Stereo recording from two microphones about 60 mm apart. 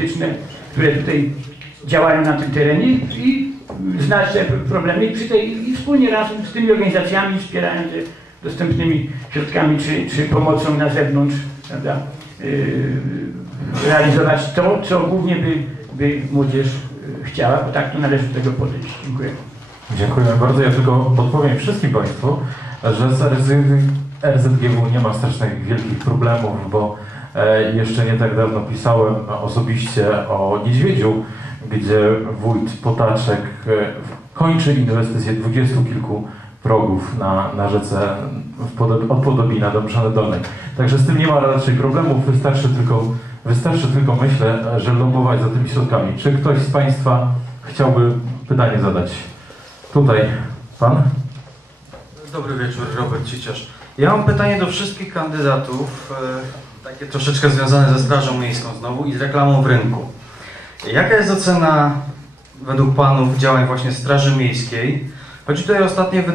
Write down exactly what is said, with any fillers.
które tutaj działają na tym terenie i znać te problemy i, przy tej, i wspólnie razem z tymi organizacjami wspierając je dostępnymi środkami czy, czy pomocą na zewnątrz, prawda, yy, realizować to, co głównie by, by młodzież chciała, bo tak to należy do tego podejść. Dziękuję. Dziękujemy bardzo. Ja tylko podpowiem wszystkim Państwu, że z R Z G W nie ma strasznych wielkich problemów, bo jeszcze nie tak dawno pisałem osobiście o Niedźwiedziu, gdzie wójt Potaczek kończy inwestycję dwudziestu kilku progów na, na rzece od Podobina do Mszany Dolnej. Także z tym nie ma raczej problemów, wystarczy tylko, wystarczy tylko myślę, że lobbować za tymi środkami. Czy ktoś z Państwa chciałby pytanie zadać? Tutaj Pan? Dobry wieczór, Robert Ciciarz. Ja mam pytanie do wszystkich kandydatów, takie troszeczkę związane ze Strażą Miejską znowu i z reklamą w rynku. Jaka jest ocena według Panów działań właśnie Straży Miejskiej? Chodzi tutaj o ostatnie wydarzenia.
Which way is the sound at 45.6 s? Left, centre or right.
Right.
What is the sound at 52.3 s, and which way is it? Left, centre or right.
A man's voice, centre.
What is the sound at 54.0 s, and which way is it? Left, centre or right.
A man's voice, centre.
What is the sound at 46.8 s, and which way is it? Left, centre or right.
A man's voice, centre.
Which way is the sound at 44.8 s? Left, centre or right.
Right.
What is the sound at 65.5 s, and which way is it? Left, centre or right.
Speech, centre.